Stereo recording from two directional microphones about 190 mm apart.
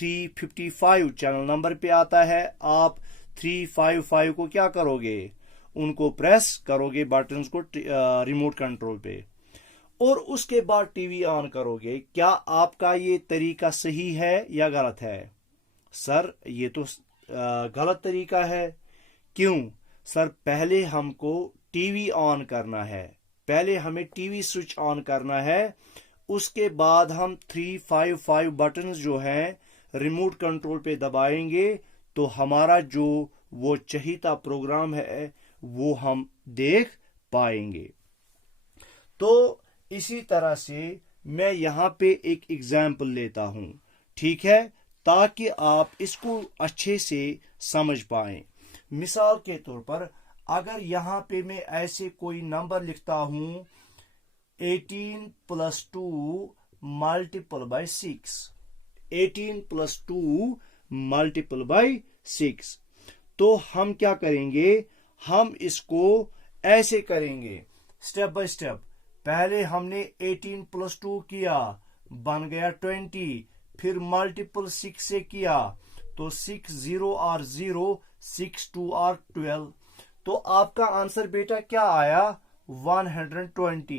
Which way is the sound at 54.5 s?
15° left (ahead or behind).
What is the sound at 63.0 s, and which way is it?
Speech, 40° left (ahead or behind).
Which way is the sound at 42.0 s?
45° left (ahead or behind).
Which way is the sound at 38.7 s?
25° left (ahead or behind).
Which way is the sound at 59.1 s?
40° left (ahead or behind).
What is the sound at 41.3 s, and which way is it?
Speech, 35° left (ahead or behind).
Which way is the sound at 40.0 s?
25° left (ahead or behind).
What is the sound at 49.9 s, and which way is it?
A man's voice, 15° left (ahead or behind).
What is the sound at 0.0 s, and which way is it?
Speech, 45° left (ahead or behind).